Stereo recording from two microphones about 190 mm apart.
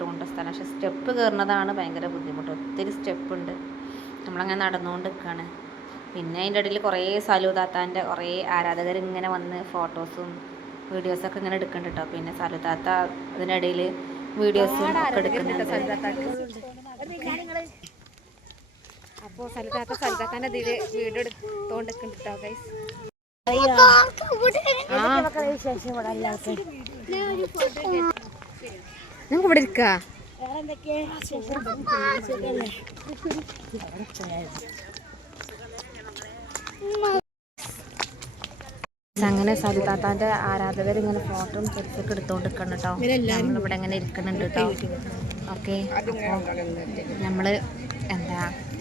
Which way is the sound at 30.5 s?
35° left (ahead or behind).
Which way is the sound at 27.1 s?
45° left (ahead or behind).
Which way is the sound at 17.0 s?
30° right (ahead or behind).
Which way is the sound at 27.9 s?
50° right (ahead or behind).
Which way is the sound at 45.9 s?
60° left (ahead or behind).